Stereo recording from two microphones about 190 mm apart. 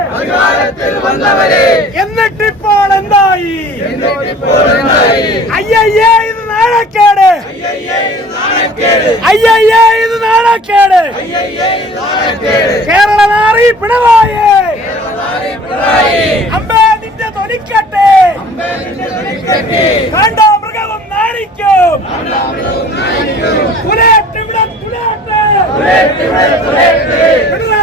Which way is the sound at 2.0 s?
Centre (ahead or behind).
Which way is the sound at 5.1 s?
20° left (ahead or behind).